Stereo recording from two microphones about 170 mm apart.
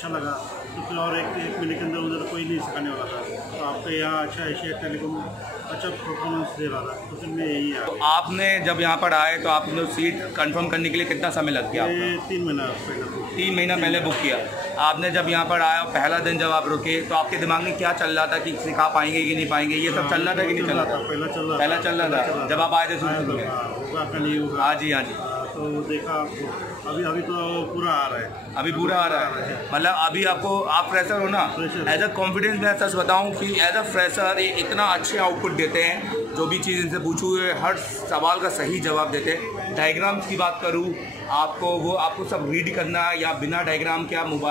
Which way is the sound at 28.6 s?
10° right (ahead or behind).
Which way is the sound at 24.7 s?
10° right (ahead or behind).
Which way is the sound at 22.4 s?
10° right (ahead or behind).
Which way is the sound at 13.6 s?
5° right (ahead or behind).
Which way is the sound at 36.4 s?
15° left (ahead or behind).